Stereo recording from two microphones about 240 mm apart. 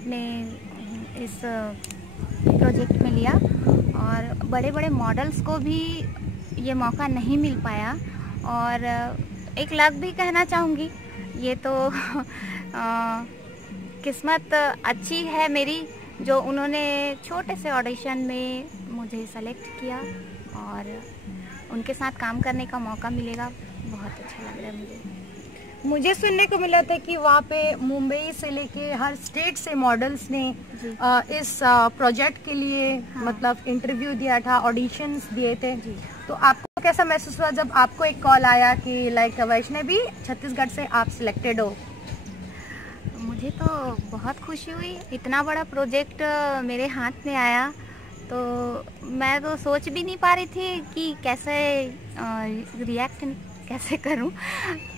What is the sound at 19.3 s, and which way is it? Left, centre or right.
Speech, centre.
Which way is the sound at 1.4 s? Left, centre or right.
Centre.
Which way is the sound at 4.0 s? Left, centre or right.
Centre.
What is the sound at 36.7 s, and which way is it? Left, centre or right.
Speech, centre.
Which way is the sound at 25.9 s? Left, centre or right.
Left.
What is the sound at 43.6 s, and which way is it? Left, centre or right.
Speech, centre.